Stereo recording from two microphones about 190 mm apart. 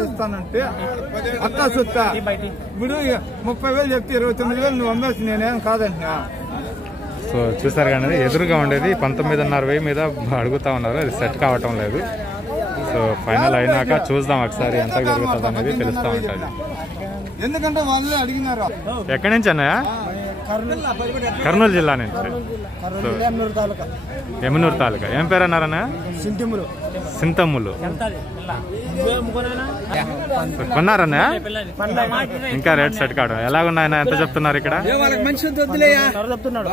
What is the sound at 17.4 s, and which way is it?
Speech, 20° right (ahead or behind).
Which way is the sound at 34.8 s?
60° right (ahead or behind).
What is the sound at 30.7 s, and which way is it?
A man's voice, 5° right (ahead or behind).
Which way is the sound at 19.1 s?
Centre (ahead or behind).